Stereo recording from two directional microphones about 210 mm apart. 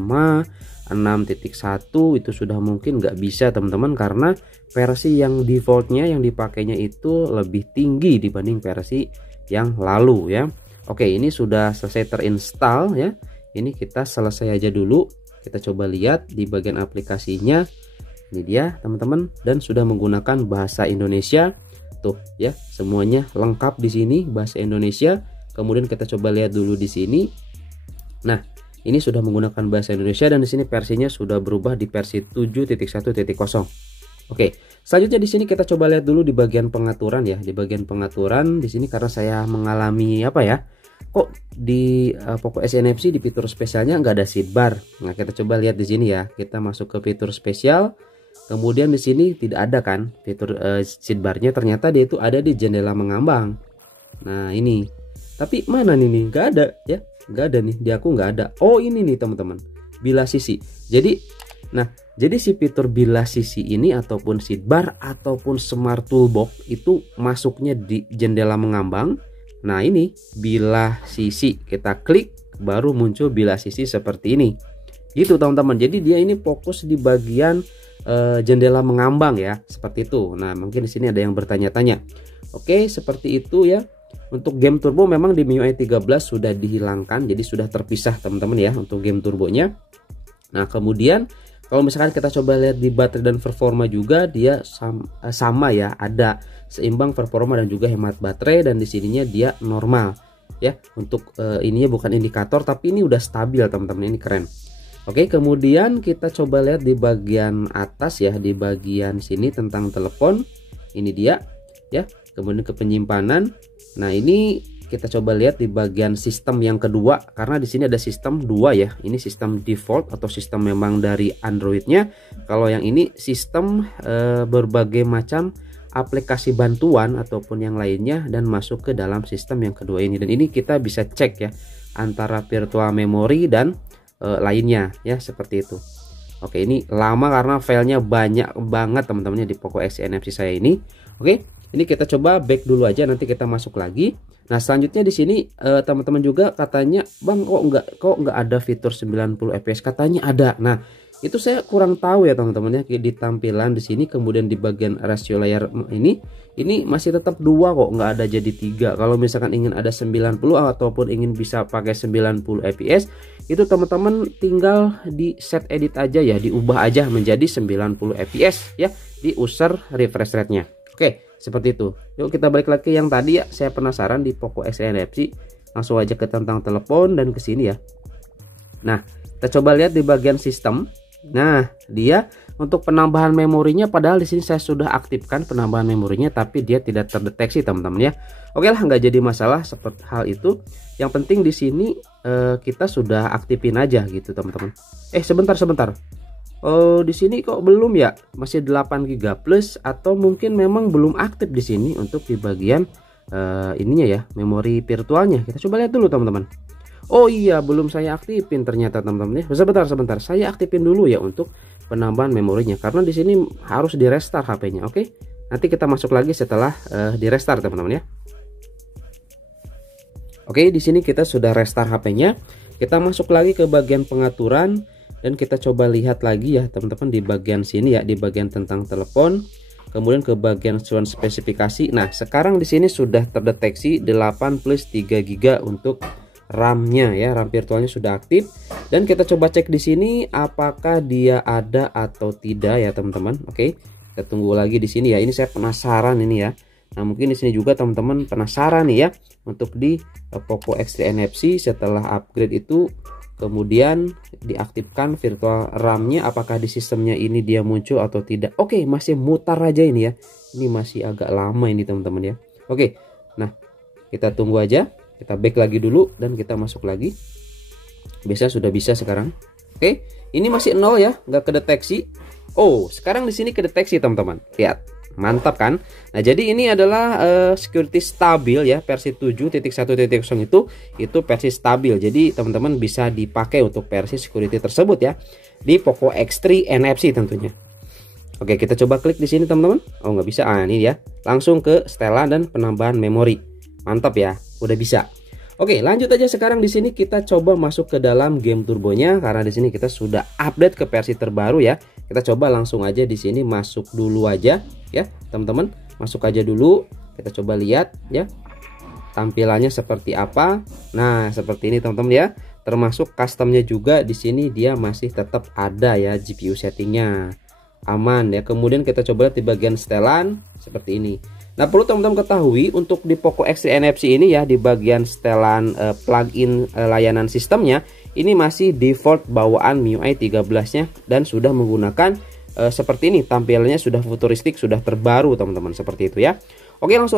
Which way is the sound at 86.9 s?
10° left (ahead or behind).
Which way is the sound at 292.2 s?
Centre (ahead or behind).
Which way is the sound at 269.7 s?
25° left (ahead or behind).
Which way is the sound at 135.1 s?
Centre (ahead or behind).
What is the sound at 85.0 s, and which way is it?
Speech, centre (ahead or behind).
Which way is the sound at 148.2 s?
5° left (ahead or behind).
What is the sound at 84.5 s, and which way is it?
Speech, 15° left (ahead or behind).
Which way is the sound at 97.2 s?
30° left (ahead or behind).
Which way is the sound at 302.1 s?
15° left (ahead or behind).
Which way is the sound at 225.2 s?
25° left (ahead or behind).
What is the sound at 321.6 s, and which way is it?
Speech, 25° left (ahead or behind).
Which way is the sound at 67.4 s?
Centre (ahead or behind).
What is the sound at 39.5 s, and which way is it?
Speech, centre (ahead or behind).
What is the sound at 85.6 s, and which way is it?
Speech, 15° left (ahead or behind).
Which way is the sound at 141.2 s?
30° left (ahead or behind).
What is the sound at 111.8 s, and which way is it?
Music, 25° left (ahead or behind).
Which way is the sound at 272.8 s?
Centre (ahead or behind).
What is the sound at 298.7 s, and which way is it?
Speech, 10° left (ahead or behind).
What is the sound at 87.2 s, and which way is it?
Speech, 20° left (ahead or behind).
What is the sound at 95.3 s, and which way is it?
Speech, 15° left (ahead or behind).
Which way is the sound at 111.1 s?
25° left (ahead or behind).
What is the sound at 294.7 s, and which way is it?
Speech, 15° left (ahead or behind).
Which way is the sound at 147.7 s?
25° left (ahead or behind).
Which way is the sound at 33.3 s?
20° left (ahead or behind).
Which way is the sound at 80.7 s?
15° left (ahead or behind).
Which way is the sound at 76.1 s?
25° left (ahead or behind).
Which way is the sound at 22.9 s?
20° left (ahead or behind).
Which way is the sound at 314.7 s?
25° left (ahead or behind).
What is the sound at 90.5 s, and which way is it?
Speech, 25° left (ahead or behind).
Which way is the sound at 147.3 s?
40° left (ahead or behind).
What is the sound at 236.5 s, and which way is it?
Speech, 15° left (ahead or behind).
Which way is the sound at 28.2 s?
25° left (ahead or behind).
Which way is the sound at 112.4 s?
25° left (ahead or behind).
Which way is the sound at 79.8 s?
20° left (ahead or behind).